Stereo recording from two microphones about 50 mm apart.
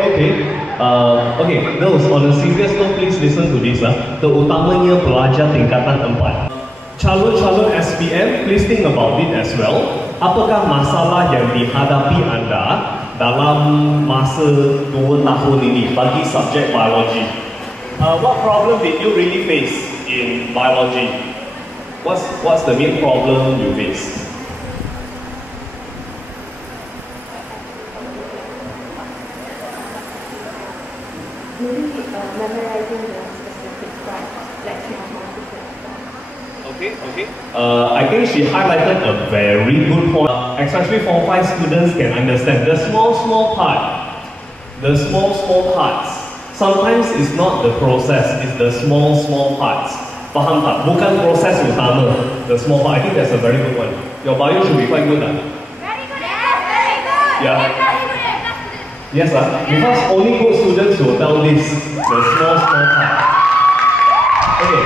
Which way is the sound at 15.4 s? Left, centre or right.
Centre.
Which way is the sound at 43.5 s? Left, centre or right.
Centre.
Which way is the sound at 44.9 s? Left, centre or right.
Centre.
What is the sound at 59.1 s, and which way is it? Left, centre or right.
A man's voice, centre.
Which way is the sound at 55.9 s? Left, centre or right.
Centre.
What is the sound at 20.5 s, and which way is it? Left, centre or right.
A man's voice, centre.